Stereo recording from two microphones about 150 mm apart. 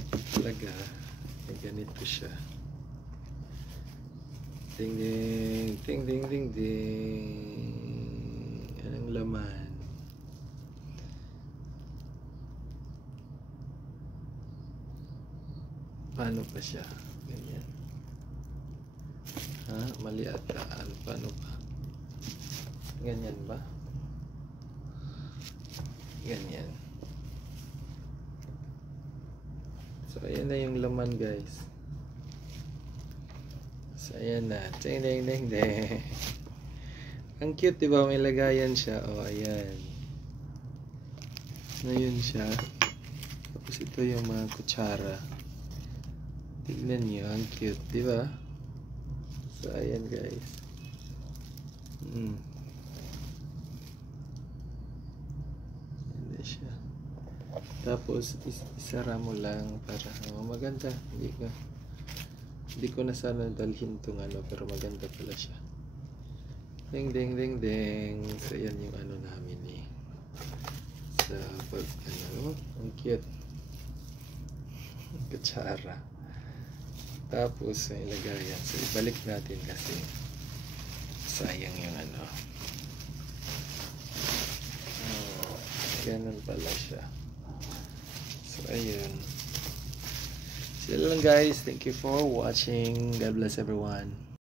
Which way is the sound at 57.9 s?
30° left (ahead or behind).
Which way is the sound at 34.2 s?
20° left (ahead or behind).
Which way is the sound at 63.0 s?
20° left (ahead or behind).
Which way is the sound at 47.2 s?
25° left (ahead or behind).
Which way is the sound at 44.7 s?
20° left (ahead or behind).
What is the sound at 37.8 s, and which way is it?
Speech, 20° left (ahead or behind).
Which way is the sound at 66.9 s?
20° left (ahead or behind).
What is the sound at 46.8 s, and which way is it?
Speech, 20° left (ahead or behind).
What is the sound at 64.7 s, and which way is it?
Speech, centre (ahead or behind).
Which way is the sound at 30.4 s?
25° left (ahead or behind).